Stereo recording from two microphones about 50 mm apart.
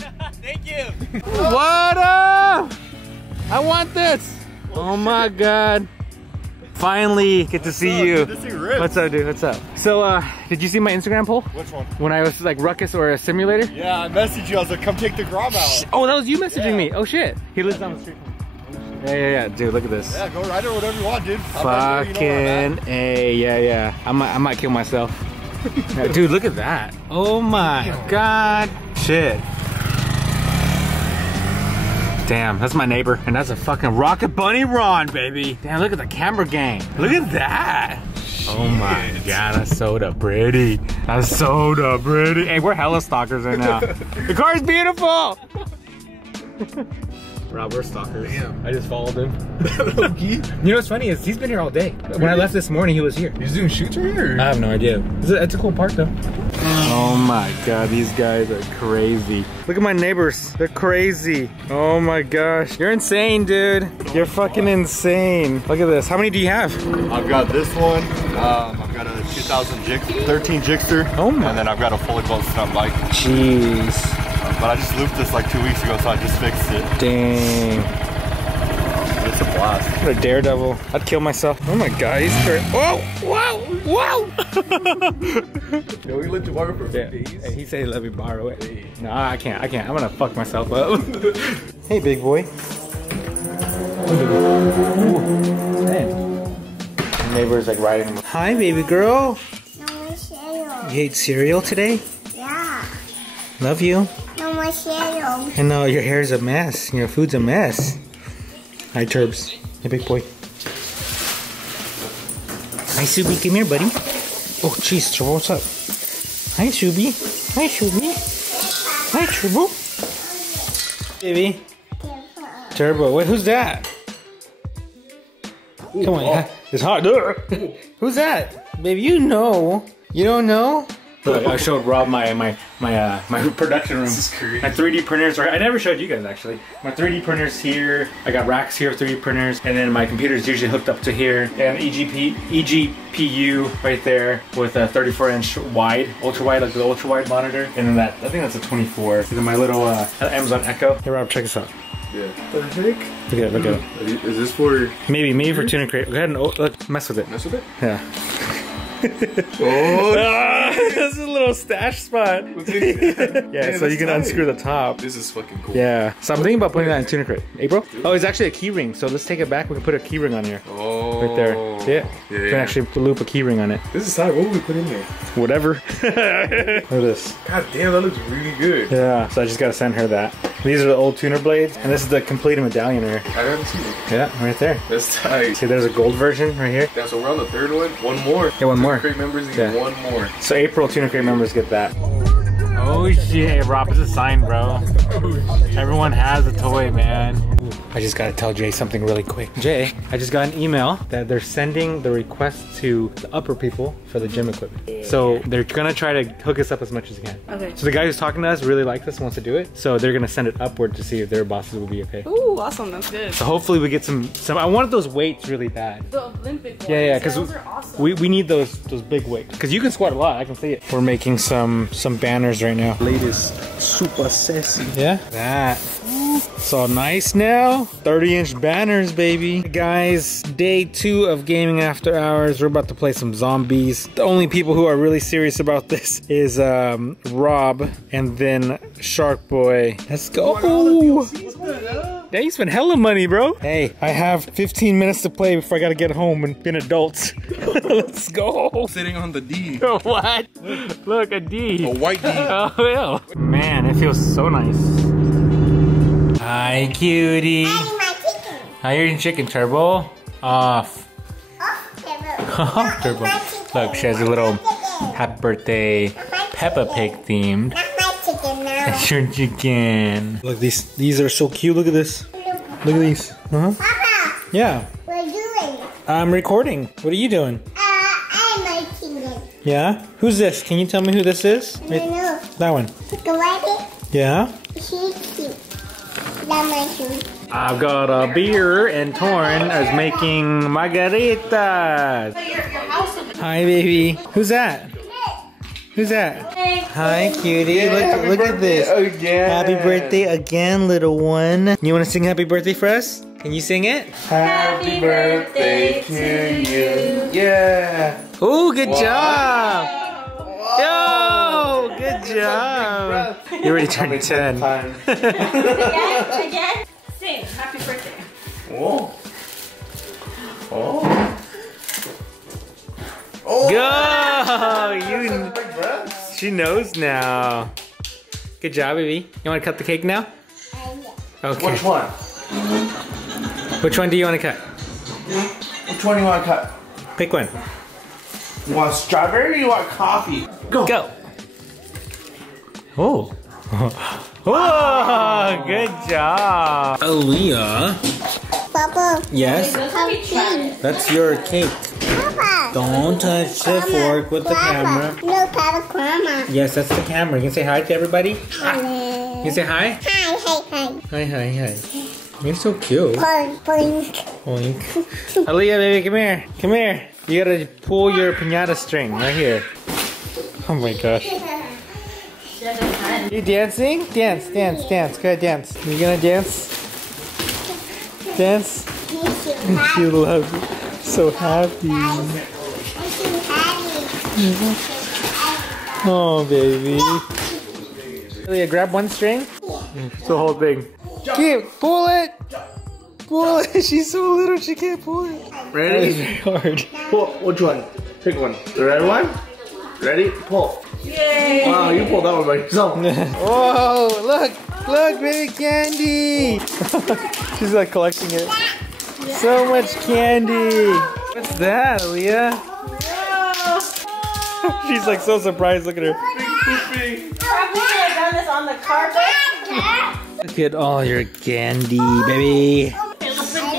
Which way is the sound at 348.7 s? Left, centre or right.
Centre.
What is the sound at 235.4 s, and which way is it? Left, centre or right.
Speech, centre.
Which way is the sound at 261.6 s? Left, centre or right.
Centre.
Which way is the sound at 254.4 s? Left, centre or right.
Right.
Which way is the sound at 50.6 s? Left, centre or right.
Centre.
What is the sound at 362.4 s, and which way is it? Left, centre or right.
A child's voice, centre.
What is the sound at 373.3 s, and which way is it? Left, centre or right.
Speech, centre.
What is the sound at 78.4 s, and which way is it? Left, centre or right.
Vehicle, centre.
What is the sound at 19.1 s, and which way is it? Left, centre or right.
Speech, centre.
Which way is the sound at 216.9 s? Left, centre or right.
Centre.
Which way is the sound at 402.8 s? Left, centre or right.
Centre.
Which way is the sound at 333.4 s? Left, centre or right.
Centre.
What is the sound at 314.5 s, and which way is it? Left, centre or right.
Speech, centre.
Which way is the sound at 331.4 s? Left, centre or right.
Centre.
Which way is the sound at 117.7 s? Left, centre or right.
Centre.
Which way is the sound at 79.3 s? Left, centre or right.
Right.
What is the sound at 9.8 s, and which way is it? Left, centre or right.
Speech, right.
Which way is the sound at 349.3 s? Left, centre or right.
Centre.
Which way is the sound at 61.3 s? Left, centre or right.
Centre.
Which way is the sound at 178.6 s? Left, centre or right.
Centre.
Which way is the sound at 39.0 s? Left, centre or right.
Centre.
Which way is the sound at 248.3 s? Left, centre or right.
Right.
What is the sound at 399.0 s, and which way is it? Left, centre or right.
Speech, centre.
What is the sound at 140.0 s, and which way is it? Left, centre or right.
Speech, centre.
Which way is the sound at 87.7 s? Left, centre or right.
Centre.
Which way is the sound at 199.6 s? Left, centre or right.
Centre.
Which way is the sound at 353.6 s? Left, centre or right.
Centre.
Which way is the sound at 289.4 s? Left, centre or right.
Right.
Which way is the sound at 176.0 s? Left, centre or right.
Centre.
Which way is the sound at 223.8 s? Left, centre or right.
Right.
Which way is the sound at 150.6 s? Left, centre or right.
Centre.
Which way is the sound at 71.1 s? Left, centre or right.
Centre.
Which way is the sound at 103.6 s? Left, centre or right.
Centre.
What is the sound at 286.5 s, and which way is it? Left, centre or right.
Speech, centre.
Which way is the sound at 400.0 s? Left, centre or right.
Centre.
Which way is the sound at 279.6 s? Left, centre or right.
Centre.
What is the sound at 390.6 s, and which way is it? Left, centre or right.
Speech, right.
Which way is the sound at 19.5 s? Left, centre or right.
Centre.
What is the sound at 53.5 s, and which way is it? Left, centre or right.
Speech, right.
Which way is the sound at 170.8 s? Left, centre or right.
Right.